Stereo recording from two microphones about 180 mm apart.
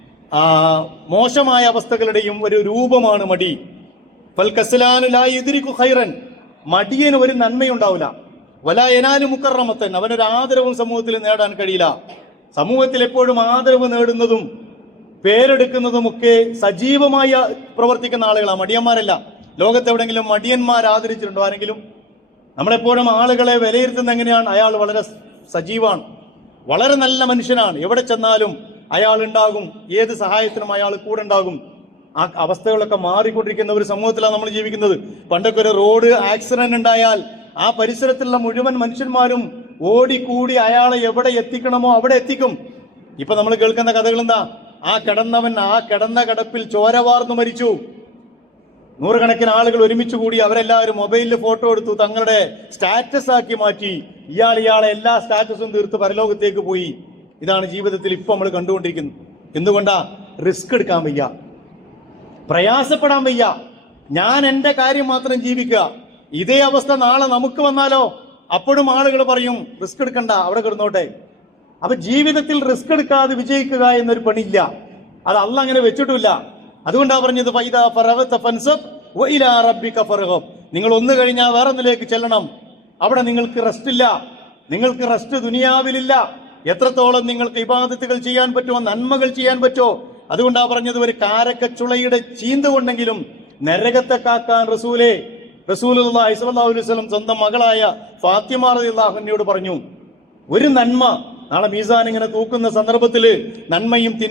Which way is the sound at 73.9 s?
20° left (ahead or behind).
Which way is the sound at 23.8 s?
35° left (ahead or behind).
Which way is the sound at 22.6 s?
30° left (ahead or behind).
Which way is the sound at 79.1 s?
25° left (ahead or behind).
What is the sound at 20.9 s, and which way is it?
A man's voice, 20° left (ahead or behind).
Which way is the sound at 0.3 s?
35° left (ahead or behind).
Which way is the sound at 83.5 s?
35° left (ahead or behind).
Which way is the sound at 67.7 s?
25° left (ahead or behind).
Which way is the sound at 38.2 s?
35° left (ahead or behind).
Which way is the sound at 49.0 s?
35° left (ahead or behind).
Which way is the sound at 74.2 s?
35° left (ahead or behind).